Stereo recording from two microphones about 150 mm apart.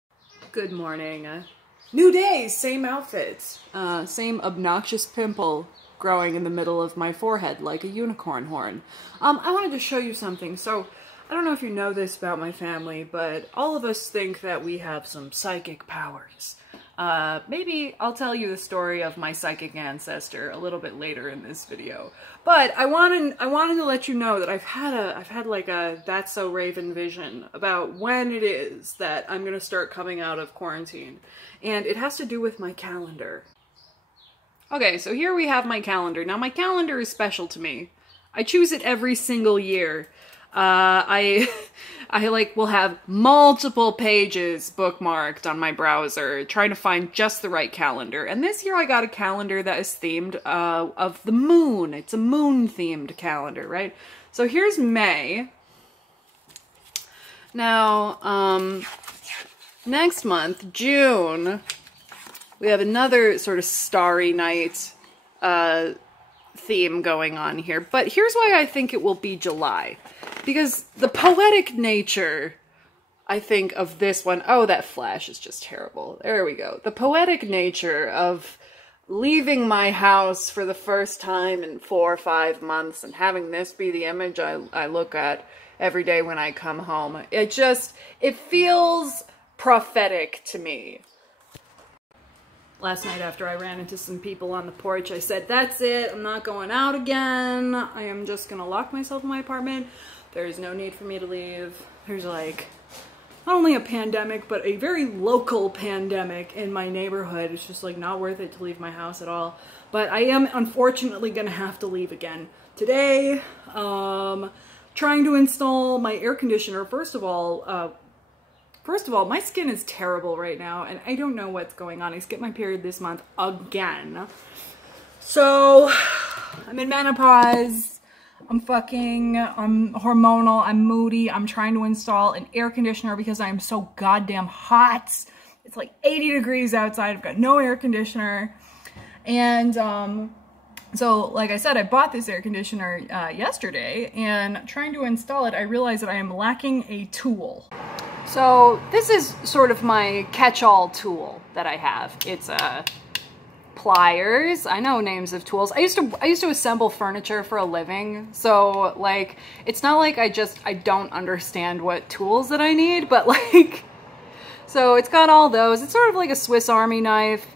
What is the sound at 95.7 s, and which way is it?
Speech, 15° right (ahead or behind).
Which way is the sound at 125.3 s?
15° right (ahead or behind).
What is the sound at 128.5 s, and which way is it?
Speech, 10° right (ahead or behind).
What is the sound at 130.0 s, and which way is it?
Speech, centre (ahead or behind).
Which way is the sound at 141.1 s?
10° right (ahead or behind).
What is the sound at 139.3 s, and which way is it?
Speech, centre (ahead or behind).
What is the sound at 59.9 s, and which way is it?
A woman's voice, centre (ahead or behind).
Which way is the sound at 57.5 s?
Centre (ahead or behind).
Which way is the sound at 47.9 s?
5° left (ahead or behind).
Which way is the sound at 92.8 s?
10° right (ahead or behind).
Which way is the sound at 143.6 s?
5° right (ahead or behind).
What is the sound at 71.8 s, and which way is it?
Speech, 5° left (ahead or behind).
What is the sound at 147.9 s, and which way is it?
A woman's voice, centre (ahead or behind).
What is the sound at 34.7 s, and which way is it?
Speech, centre (ahead or behind).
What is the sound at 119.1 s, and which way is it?
Speech, 15° right (ahead or behind).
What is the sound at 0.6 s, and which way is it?
Speech, 15° right (ahead or behind).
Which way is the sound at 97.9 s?
20° right (ahead or behind).